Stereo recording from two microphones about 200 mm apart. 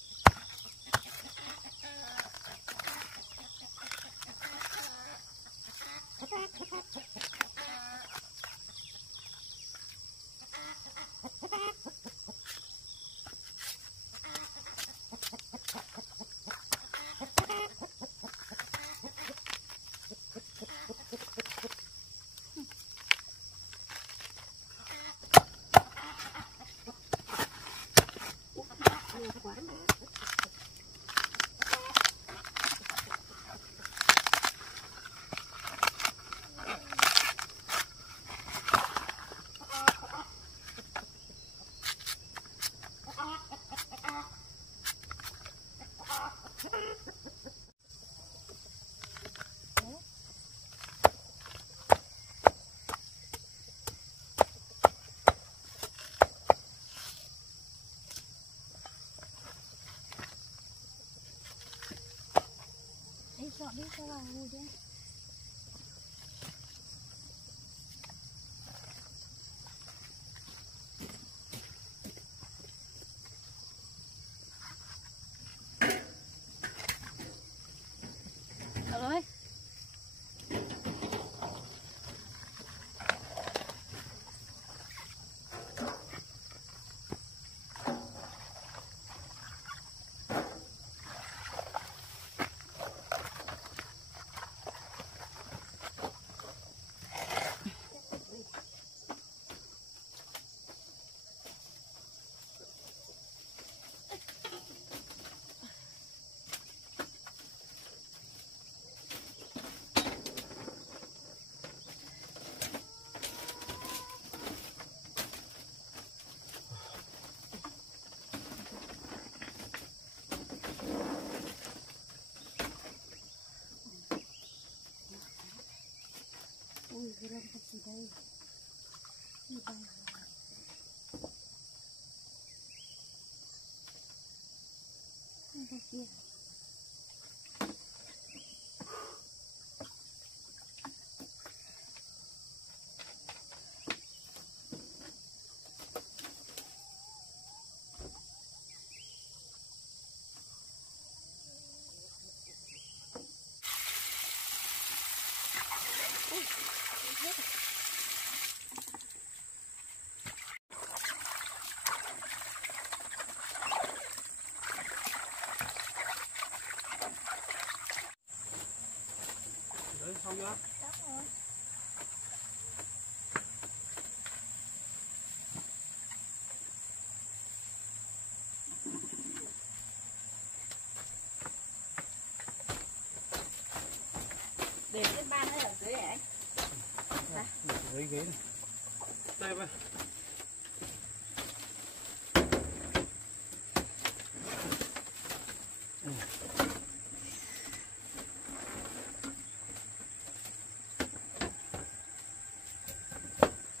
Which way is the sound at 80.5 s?
40° right (ahead or behind).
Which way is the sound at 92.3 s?
10° right (ahead or behind).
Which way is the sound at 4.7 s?
55° right (ahead or behind).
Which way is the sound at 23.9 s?
Centre (ahead or behind).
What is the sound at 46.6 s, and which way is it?
Chicken, 40° right (ahead or behind).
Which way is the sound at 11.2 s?
30° right (ahead or behind).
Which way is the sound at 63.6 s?
Centre (ahead or behind).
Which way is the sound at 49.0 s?
Centre (ahead or behind).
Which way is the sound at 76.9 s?
45° right (ahead or behind).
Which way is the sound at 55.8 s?
10° left (ahead or behind).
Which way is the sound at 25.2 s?
Centre (ahead or behind).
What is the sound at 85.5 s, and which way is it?
Dog, 15° left (ahead or behind).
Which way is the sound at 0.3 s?
Centre (ahead or behind).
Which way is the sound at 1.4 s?
55° right (ahead or behind).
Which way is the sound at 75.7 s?
45° right (ahead or behind).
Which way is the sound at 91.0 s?
Centre (ahead or behind).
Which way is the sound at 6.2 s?
30° right (ahead or behind).